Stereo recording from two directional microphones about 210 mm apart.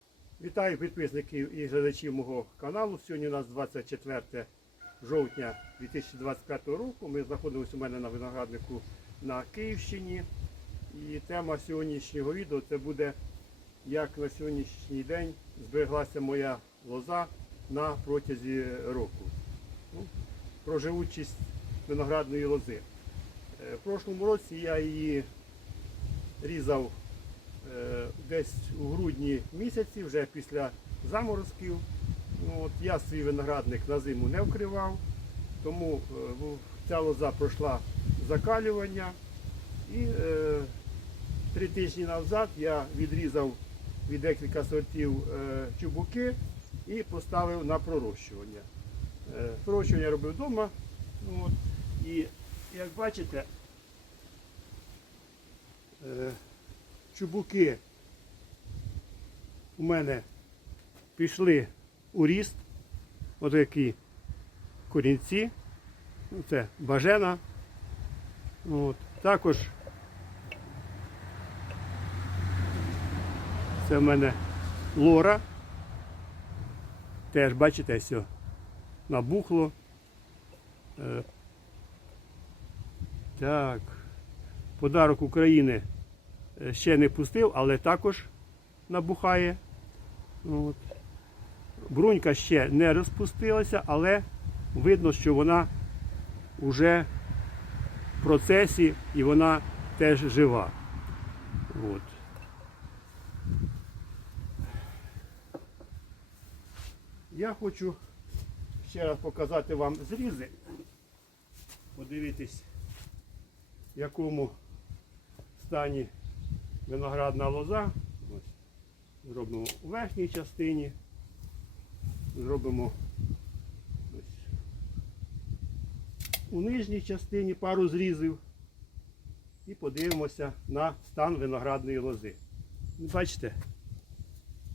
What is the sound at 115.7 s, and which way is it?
Speech, 10° left (ahead or behind).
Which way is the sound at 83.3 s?
10° left (ahead or behind).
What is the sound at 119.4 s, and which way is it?
Speech, 5° left (ahead or behind).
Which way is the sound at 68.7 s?
5° left (ahead or behind).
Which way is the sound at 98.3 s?
10° left (ahead or behind).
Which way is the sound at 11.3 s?
10° left (ahead or behind).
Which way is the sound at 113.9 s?
15° left (ahead or behind).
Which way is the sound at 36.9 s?
10° left (ahead or behind).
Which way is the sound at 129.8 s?
Centre (ahead or behind).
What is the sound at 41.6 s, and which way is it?
Speech, 10° left (ahead or behind).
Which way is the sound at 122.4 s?
5° left (ahead or behind).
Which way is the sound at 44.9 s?
5° left (ahead or behind).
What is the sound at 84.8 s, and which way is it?
Speech, 10° left (ahead or behind).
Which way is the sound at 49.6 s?
10° left (ahead or behind).